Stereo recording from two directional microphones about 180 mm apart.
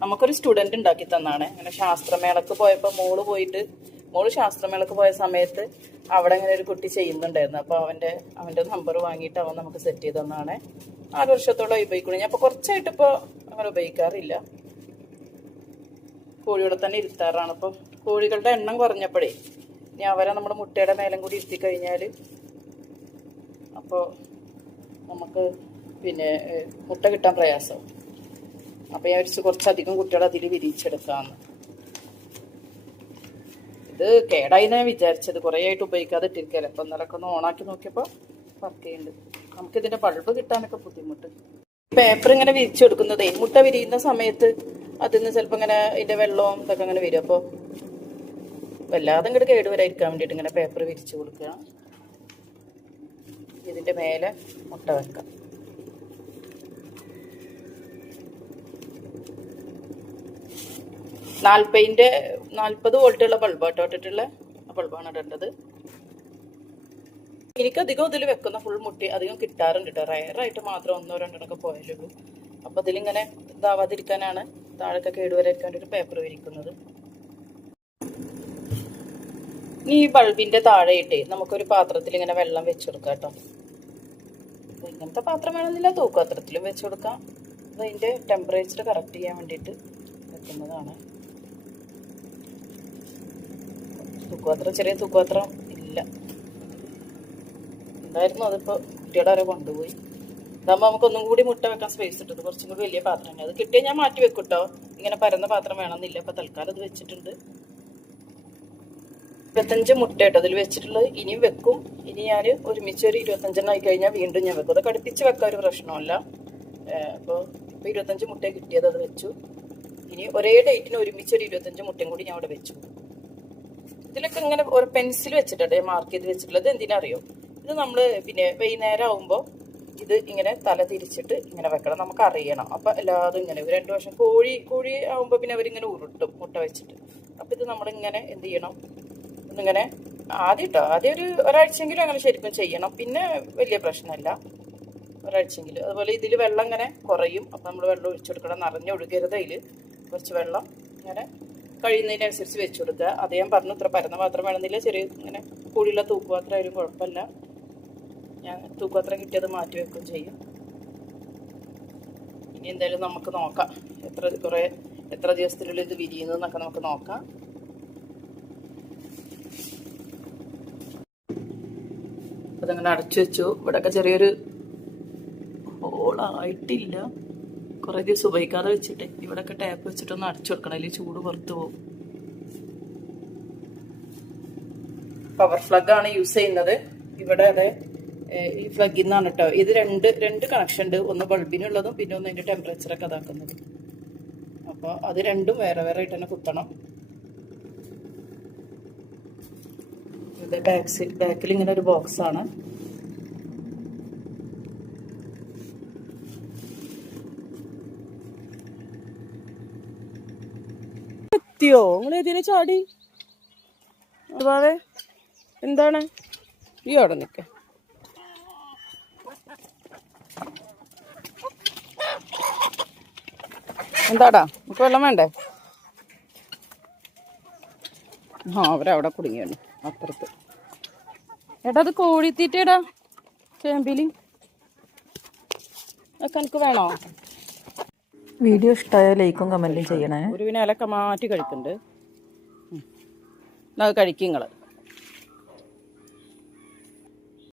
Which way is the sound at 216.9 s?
30° left (ahead or behind).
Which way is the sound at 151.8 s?
Centre (ahead or behind).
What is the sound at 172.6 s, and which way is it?
Speech, centre (ahead or behind).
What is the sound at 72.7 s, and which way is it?
A man's voice, centre (ahead or behind).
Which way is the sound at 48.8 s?
5° right (ahead or behind).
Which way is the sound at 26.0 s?
25° left (ahead or behind).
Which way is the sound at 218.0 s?
35° left (ahead or behind).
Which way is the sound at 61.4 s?
5° left (ahead or behind).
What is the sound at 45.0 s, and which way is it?
Speech, centre (ahead or behind).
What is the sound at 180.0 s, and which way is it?
Speech, centre (ahead or behind).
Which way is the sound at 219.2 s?
10° right (ahead or behind).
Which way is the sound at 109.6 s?
Centre (ahead or behind).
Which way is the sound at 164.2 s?
10° left (ahead or behind).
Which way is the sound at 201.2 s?
15° right (ahead or behind).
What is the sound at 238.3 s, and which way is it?
Speech, 15° left (ahead or behind).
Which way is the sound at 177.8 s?
10° left (ahead or behind).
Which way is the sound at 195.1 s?
35° right (ahead or behind).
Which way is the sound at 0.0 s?
5° left (ahead or behind).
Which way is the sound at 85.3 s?
5° left (ahead or behind).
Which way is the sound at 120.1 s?
10° right (ahead or behind).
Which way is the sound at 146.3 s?
15° right (ahead or behind).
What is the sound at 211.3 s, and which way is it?
Speech, 10° left (ahead or behind).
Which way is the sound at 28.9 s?
15° left (ahead or behind).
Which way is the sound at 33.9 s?
5° left (ahead or behind).